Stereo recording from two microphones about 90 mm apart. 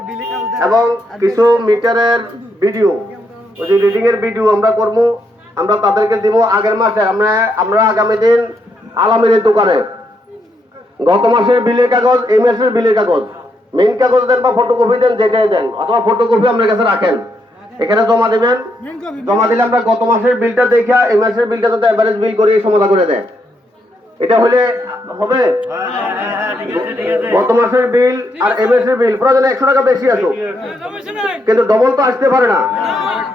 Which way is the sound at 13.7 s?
50° right (ahead or behind).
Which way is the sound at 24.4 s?
50° right (ahead or behind).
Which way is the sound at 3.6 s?
25° right (ahead or behind).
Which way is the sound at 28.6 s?
20° right (ahead or behind).